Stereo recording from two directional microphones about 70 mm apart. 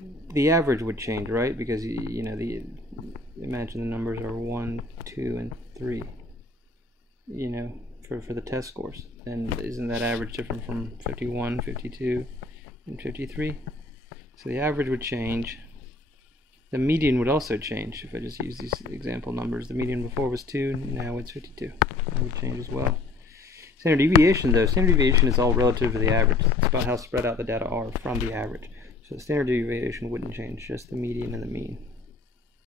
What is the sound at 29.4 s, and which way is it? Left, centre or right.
Speech, right.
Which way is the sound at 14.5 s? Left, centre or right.
Right.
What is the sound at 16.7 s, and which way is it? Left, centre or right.
Speech, right.